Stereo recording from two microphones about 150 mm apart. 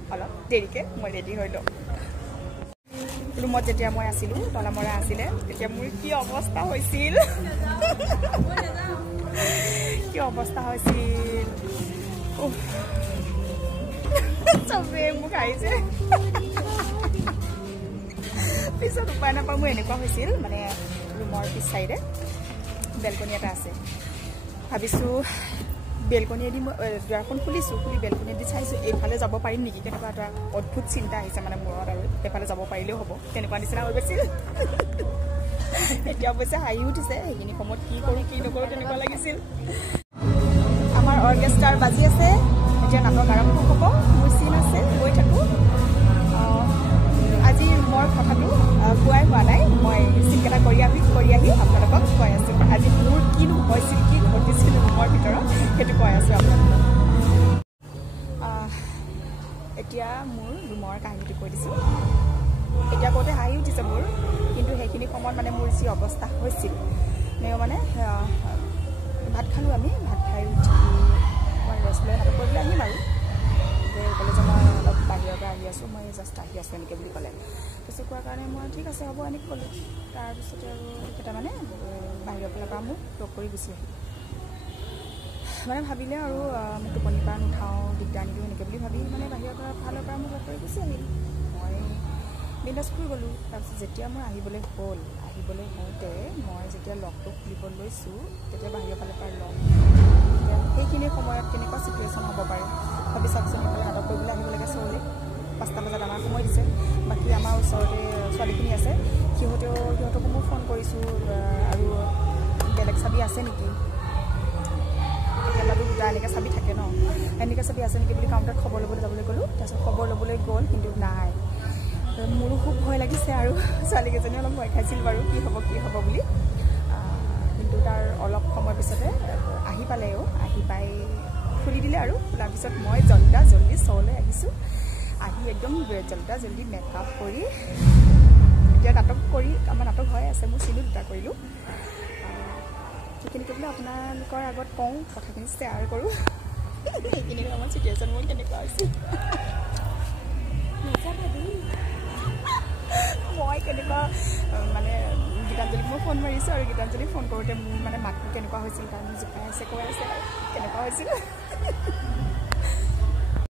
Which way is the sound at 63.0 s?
20° left (ahead or behind).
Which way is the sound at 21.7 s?
20° left (ahead or behind).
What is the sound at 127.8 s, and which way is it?
A woman's voice, 20° left (ahead or behind).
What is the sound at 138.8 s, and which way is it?
Speech, 20° left (ahead or behind).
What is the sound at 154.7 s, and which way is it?
Speech, 20° left (ahead or behind).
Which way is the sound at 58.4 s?
25° left (ahead or behind).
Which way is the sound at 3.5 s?
15° left (ahead or behind).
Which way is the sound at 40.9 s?
25° left (ahead or behind).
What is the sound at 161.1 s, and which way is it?
Music, 20° left (ahead or behind).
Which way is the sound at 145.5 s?
20° left (ahead or behind).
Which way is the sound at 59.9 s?
20° left (ahead or behind).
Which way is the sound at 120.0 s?
25° left (ahead or behind).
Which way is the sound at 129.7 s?
20° left (ahead or behind).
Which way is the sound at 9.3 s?
15° left (ahead or behind).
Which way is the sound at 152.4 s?
25° left (ahead or behind).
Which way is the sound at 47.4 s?
25° left (ahead or behind).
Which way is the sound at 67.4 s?
20° left (ahead or behind).